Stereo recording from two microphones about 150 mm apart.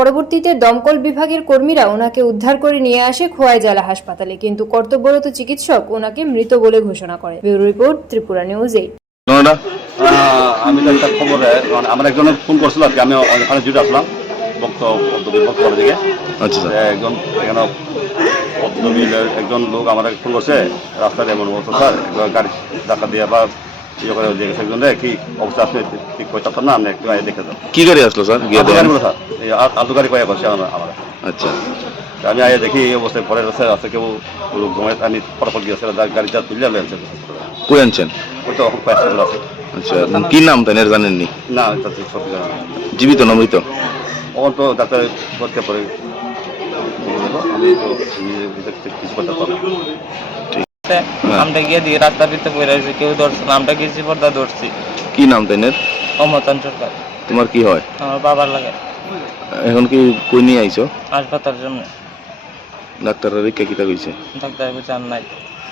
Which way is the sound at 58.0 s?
15° right (ahead or behind).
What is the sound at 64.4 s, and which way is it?
A man's voice, 15° right (ahead or behind).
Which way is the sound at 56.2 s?
15° right (ahead or behind).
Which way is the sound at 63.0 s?
Centre (ahead or behind).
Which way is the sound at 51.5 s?
50° right (ahead or behind).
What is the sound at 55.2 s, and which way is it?
Speech, centre (ahead or behind).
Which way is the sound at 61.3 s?
15° right (ahead or behind).